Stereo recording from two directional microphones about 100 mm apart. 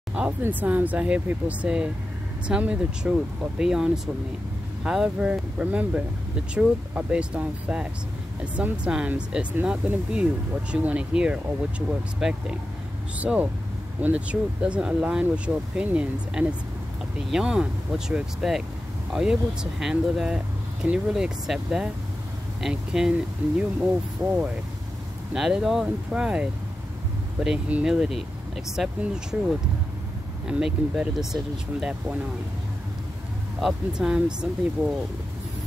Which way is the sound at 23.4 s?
15° right (ahead or behind).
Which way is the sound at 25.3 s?
5° right (ahead or behind).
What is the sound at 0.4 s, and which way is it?
Speech, 15° right (ahead or behind).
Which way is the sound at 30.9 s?
5° right (ahead or behind).